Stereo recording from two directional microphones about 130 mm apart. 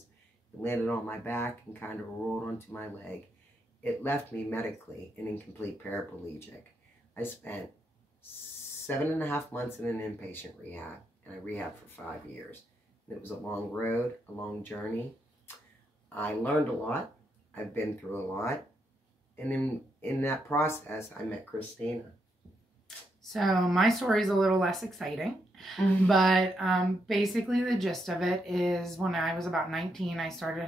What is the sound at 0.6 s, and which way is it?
Speech, 15° left (ahead or behind).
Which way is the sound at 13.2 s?
10° left (ahead or behind).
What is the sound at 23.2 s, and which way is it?
Speech, centre (ahead or behind).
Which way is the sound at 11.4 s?
15° left (ahead or behind).